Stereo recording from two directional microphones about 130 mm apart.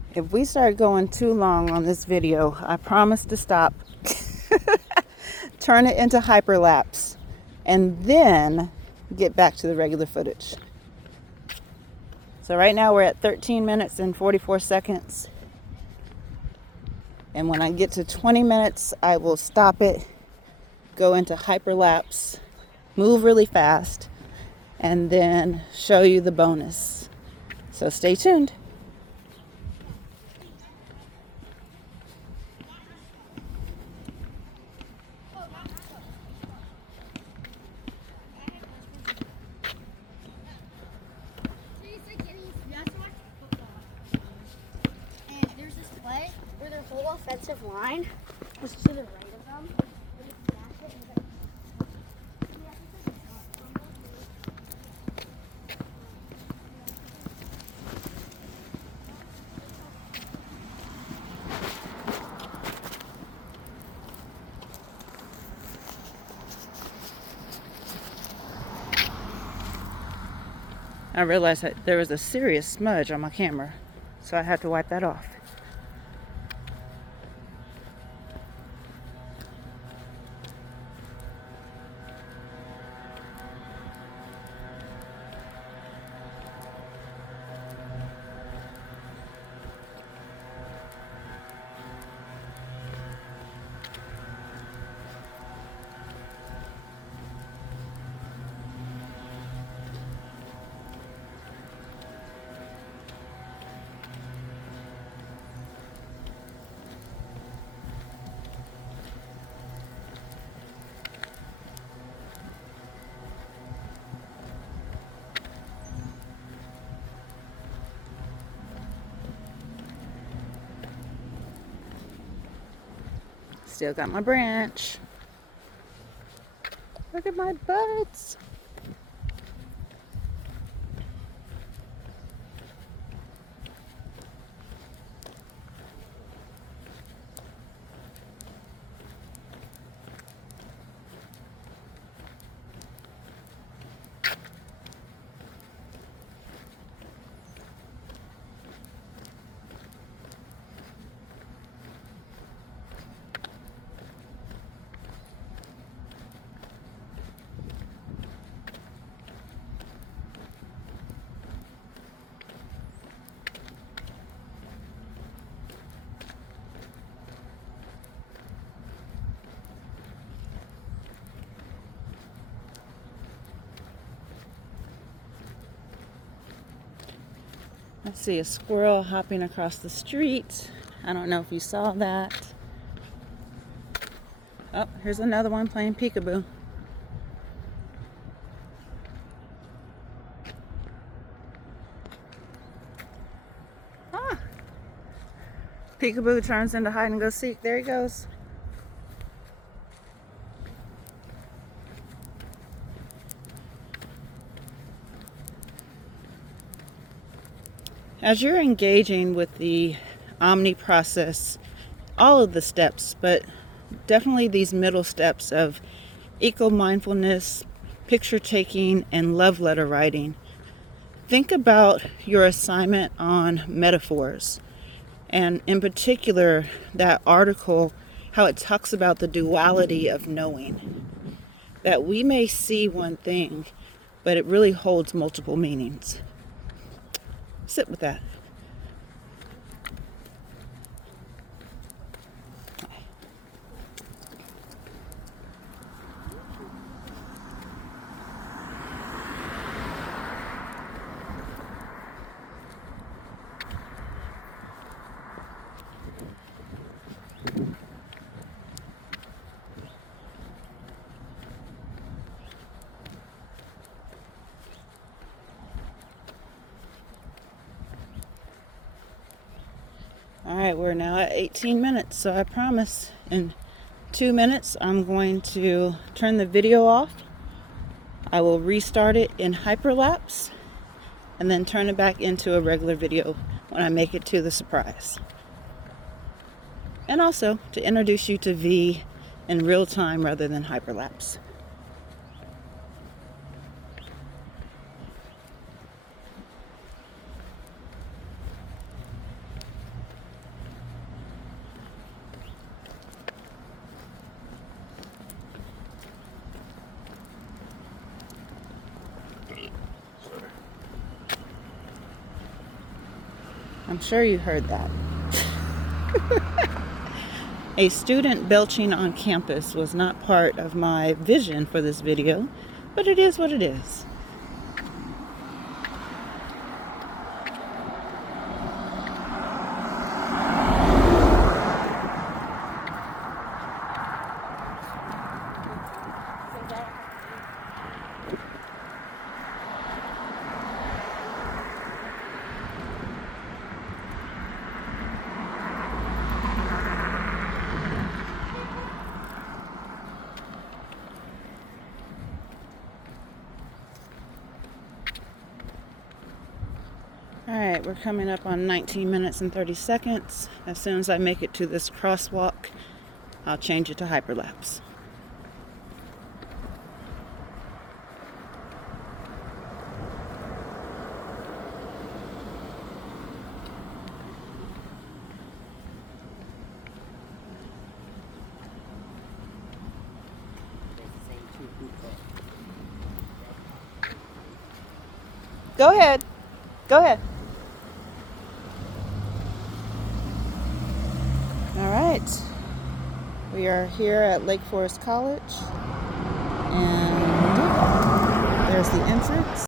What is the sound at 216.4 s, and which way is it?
Speech, 55° right (ahead or behind).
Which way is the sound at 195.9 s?
5° right (ahead or behind).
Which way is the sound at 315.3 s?
40° right (ahead or behind).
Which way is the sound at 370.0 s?
20° left (ahead or behind).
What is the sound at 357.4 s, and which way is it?
Speech, 40° right (ahead or behind).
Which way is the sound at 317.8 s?
60° right (ahead or behind).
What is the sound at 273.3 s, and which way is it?
Speech, 80° right.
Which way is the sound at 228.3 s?
80° right.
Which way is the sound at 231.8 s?
75° right (ahead or behind).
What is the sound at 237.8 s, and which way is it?
Speech, 70° right (ahead or behind).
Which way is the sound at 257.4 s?
90° left.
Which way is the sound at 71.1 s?
35° right (ahead or behind).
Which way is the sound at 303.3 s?
90° left.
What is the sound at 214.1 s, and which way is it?
Speech, 70° right (ahead or behind).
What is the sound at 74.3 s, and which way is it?
Speech, 20° right (ahead or behind).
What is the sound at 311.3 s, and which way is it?
Vehicle, 90° left.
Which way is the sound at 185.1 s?
25° right (ahead or behind).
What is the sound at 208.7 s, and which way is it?
Speech, 45° right (ahead or behind).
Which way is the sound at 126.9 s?
20° right (ahead or behind).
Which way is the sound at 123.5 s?
25° right (ahead or behind).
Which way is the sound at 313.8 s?
40° right (ahead or behind).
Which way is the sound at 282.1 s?
60° right (ahead or behind).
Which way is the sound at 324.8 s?
90° left.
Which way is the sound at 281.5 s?
60° right (ahead or behind).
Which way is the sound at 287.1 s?
60° right (ahead or behind).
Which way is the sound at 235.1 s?
85° right.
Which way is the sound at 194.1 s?
5° right (ahead or behind).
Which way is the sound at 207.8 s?
65° right (ahead or behind).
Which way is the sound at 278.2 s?
50° right (ahead or behind).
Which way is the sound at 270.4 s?
45° right (ahead or behind).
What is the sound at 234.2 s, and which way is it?
Speech, 65° right (ahead or behind).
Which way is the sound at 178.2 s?
85° right.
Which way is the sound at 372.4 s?
Centre (ahead or behind).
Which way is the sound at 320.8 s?
55° right (ahead or behind).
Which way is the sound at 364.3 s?
65° right (ahead or behind).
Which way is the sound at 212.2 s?
90° right.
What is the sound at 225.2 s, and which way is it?
Speech, 60° right (ahead or behind).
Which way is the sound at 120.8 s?
90° left.